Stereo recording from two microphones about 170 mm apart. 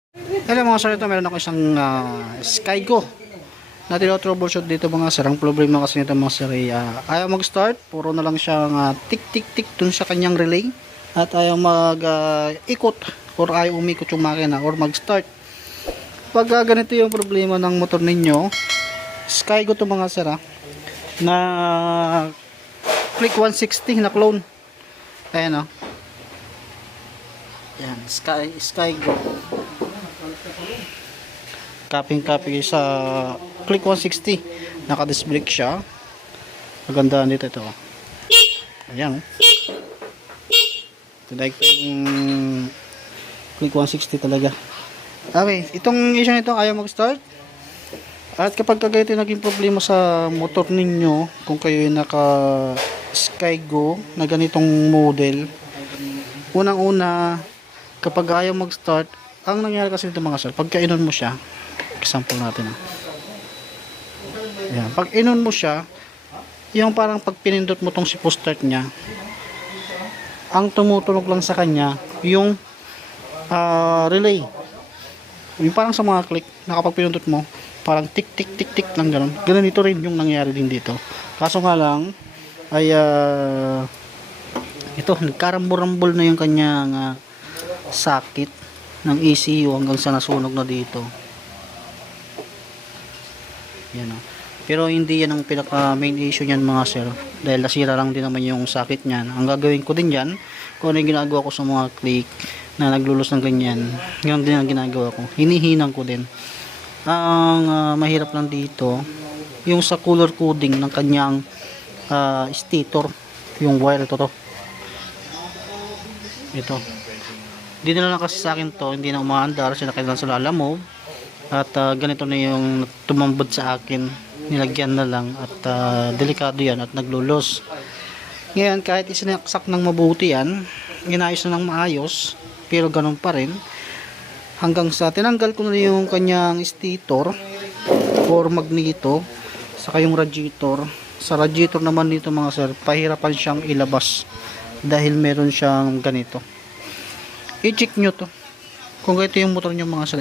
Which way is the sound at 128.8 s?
5° right (ahead or behind).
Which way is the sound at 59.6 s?
20° right (ahead or behind).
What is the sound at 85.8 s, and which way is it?
Speech, 15° right (ahead or behind).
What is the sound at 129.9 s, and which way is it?
Speech, 15° left (ahead or behind).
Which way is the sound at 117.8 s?
5° right (ahead or behind).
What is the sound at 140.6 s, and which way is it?
Speech, 15° right (ahead or behind).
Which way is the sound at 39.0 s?
5° right (ahead or behind).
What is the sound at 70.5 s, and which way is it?
Speech, 25° right (ahead or behind).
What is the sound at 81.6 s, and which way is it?
Speech, 30° right (ahead or behind).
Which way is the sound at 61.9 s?
10° right (ahead or behind).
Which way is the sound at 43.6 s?
40° right (ahead or behind).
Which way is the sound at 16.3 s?
25° right (ahead or behind).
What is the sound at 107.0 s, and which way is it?
Speech, 10° right (ahead or behind).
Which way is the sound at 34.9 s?
Centre (ahead or behind).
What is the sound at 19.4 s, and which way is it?
Speech, 15° right (ahead or behind).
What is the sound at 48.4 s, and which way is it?
Speech, 10° right (ahead or behind).